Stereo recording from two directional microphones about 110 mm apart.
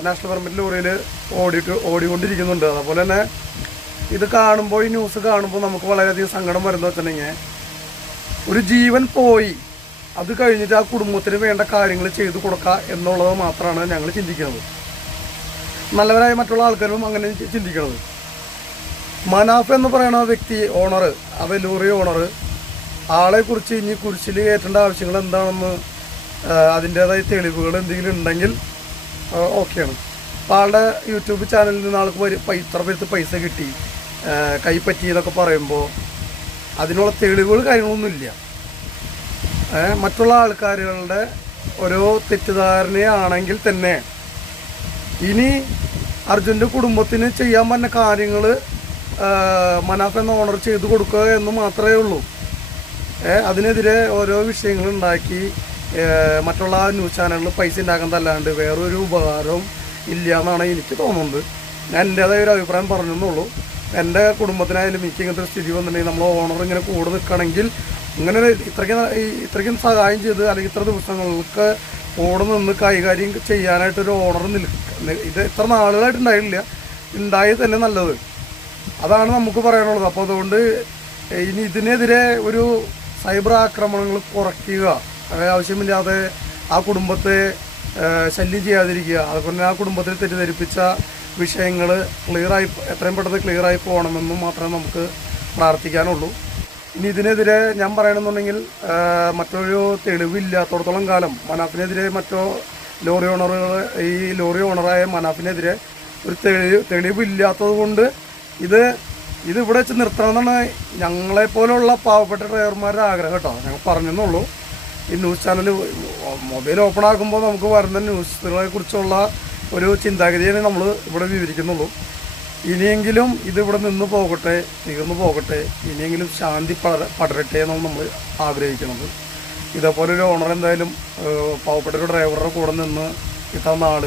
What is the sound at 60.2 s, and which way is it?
Speech, 15° right (ahead or behind).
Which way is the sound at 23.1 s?
10° right (ahead or behind).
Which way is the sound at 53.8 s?
10° right (ahead or behind).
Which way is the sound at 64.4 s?
15° right (ahead or behind).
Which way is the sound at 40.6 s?
5° right (ahead or behind).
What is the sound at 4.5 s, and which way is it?
Speech, 15° right (ahead or behind).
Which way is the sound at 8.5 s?
20° right (ahead or behind).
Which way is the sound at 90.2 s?
15° right (ahead or behind).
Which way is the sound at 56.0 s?
10° right (ahead or behind).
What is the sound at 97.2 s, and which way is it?
Speech, 15° right (ahead or behind).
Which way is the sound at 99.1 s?
20° right (ahead or behind).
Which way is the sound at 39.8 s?
15° right (ahead or behind).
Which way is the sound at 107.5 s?
25° right (ahead or behind).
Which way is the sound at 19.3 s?
20° right (ahead or behind).